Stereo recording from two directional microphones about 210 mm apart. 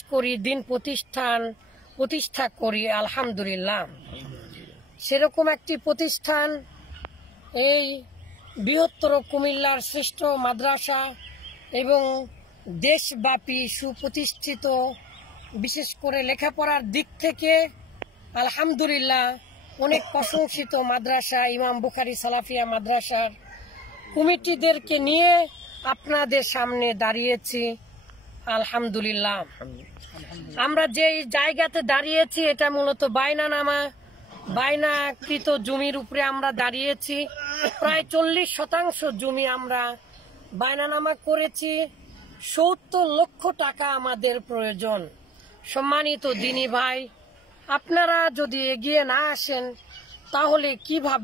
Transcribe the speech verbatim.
করি, দিন প্রতিষ্ঠান প্রতিষ্ঠা করি আলহামদুলিল্লাহ। সেরকম একটি প্রতিষ্ঠান এই বৃহত্তর কুমিল্লার শ্রেষ্ঠ মাদ্রাসা এবং দেশব্যাপী সুপ্রতিষ্ঠিত, বিশেষ করে লেখাপড়ার দিক থেকে আলহামদুলিল্লাহ অনেক প্রশংসিত মাদ্রাসা ইমাম বুখারী সালাফিয়া মাদ্রাসার কমিটিদেরকে নিয়ে আপনাদের সামনে দাঁড়িয়েছি আলহামদুলিল্লাহ। আমরা যেই জায়গাতে দাঁড়িয়েছি এটা মূলত বায়নানামা বায়নাকৃত জমির উপরে আমরা দাঁড়িয়েছি। প্রায় চল্লিশ শতাংশ জমি আমরা বায়নানামা করেছি। সত্তর লক্ষ টাকা আমাদের প্রয়োজন। সম্মানিত দিনী ভাই, আপনারা যদি এগিয়ে না আসেন তাহলে কিভাবে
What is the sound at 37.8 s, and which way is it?
Speech, 5° right (ahead or behind).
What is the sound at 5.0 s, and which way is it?
Speech, 15° left (ahead or behind).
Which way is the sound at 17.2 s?
45° left (ahead or behind).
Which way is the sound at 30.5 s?
5° left (ahead or behind).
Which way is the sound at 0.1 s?
Centre (ahead or behind).